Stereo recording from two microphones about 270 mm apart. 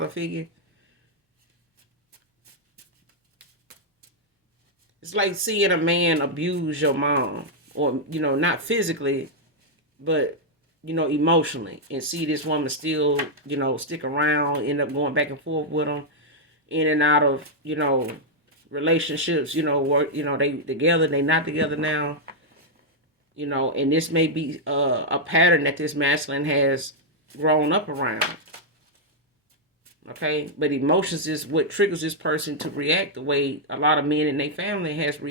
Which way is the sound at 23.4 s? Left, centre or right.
Right.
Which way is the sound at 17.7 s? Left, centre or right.
Right.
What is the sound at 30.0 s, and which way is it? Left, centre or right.
Speech, right.